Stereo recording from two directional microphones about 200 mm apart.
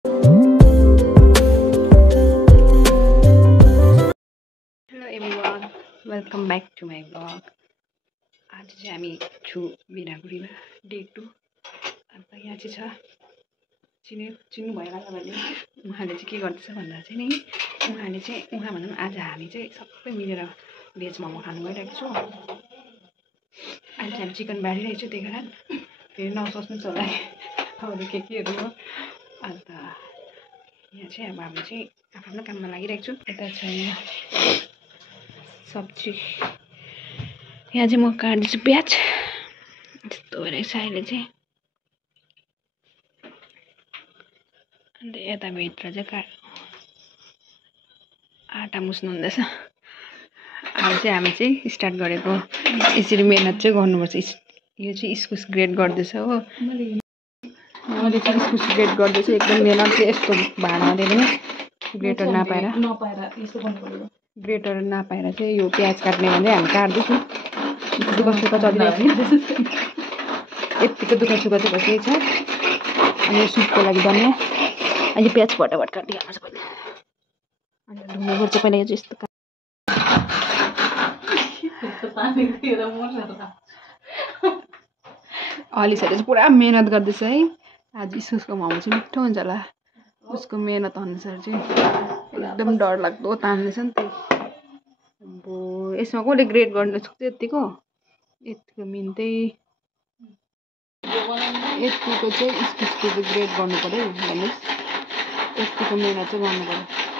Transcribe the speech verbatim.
Hello everyone, welcome back to my blog. आज चाहिँ हामी छु बिरागुडीमा डे टू। अन्त यहाँ चाहिँ छ चिने चिन्नु भयो होला भने उहाँले चाहिँ के गर्दैछ भन्दा चाहिँ नि उहाँले चाहिँ उहाँ भनौँ आज हामी चाहिँ सबै मिलेर भेज मोमो खानु गइरहेको छौँ। अहिले चाहिँ हामी चिकन बारिरहेको छु, त्यही कारण फेरि नसोच्नुहोस् होला अरू के केहरू हो। अन्त यहाँ चाहिँ अब हामी चाहिँ आफ्नो काममा लागिरहेको छु। यता चाहिँ सब्जी, यहाँ चाहिँ म काट्दैछु प्याज। यस्तो भइरहेको छ अहिले चाहिँ। अन्त यताभित्र चाहिँ का आँटा मुस्नु हुँदैछ। अब चाहिँ हामी चाहिँ स्टार्ट गरेको, यसरी मेहनत चाहिँ गर्नुपर्छ। यो चाहिँ इस्कुस ग्रेड गर्दैछ हो, मैले चाहिँ इस्कुस ग्रेड गर्दैछु। एकदम मेहनत चाहिँ यस्तो भाँडाले पनि ग्रेटर नपाएर नपाएर यस्तो गर्नुपर्छ। ग्रेटर नपाएर चाहिँ यो प्याज काट्ने भने हामी काट्दैछौँ। दुःख सुख चलिरहेको छ, यतिको दुःख सुख चाहिँ केही छ। अनि सुपको लागि बन्ने अहिले प्याज फटाफट काटिहाल्नुपर्छ पहिला। अन्त धुनुपर्छ पहिला। यो चाहिँ यस्तो अलिसले चाहिँ पुरा मेहनत गर्दैछ है। आज इस्कुसको मोमो चाहिँ मिठो हुन्छ होला। उसको मेहनत अनुसार चाहिँ एकदम डर लाग्दो तान्दैछ नि त। अब यसमा कसले ग्रेड गर्न सक्छ? यतिको यतिको मिन्टै यतिको चाहिँ इस्कुसको चाहिँ ग्रेड गर्नु पऱ्यो। भन्नुहोस्, यतिको मेहनत चाहिँ गर्नु पऱ्यो।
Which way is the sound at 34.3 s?
10° left (ahead or behind).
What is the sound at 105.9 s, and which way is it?
Speech, 10° right (ahead or behind).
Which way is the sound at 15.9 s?
5° left (ahead or behind).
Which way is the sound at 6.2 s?
20° left (ahead or behind).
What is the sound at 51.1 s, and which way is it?
Speech, 10° right (ahead or behind).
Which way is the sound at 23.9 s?
10° left (ahead or behind).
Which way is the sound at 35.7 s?
15° left (ahead or behind).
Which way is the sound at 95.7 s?
10° right (ahead or behind).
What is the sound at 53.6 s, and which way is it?
Speech, 35° right (ahead or behind).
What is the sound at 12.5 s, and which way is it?
Speech, 5° left (ahead or behind).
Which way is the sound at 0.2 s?
Centre (ahead or behind).